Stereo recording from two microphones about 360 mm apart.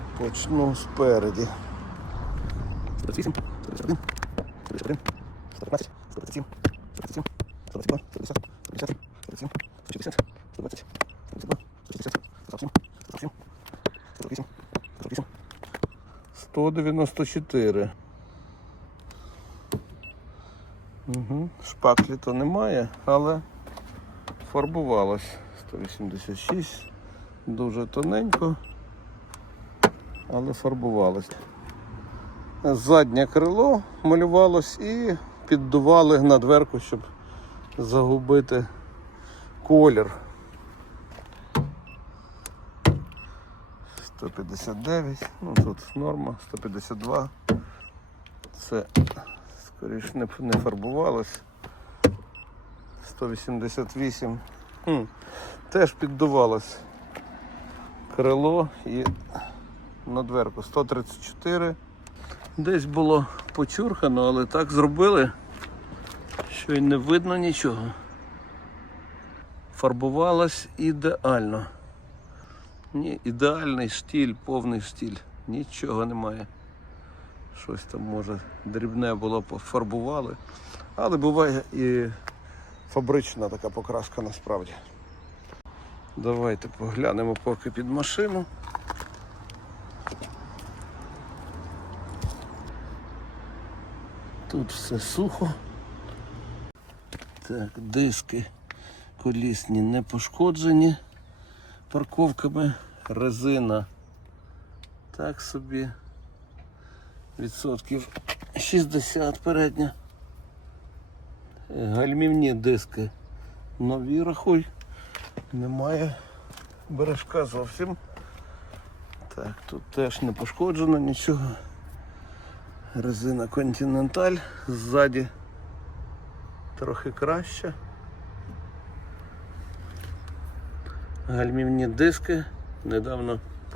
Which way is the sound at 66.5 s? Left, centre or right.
Centre.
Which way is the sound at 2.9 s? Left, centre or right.
Centre.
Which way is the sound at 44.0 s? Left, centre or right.
Centre.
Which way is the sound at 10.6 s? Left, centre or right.
Centre.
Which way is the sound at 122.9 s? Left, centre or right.
Centre.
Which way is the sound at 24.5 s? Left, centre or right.
Centre.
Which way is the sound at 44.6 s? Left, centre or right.
Centre.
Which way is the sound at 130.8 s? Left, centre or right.
Centre.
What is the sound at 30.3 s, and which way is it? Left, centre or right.
Speech, centre.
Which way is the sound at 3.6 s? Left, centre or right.
Centre.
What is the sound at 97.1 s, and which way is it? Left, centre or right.
Speech, centre.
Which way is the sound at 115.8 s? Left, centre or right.
Centre.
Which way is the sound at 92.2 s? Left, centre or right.
Centre.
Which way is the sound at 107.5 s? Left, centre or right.
Centre.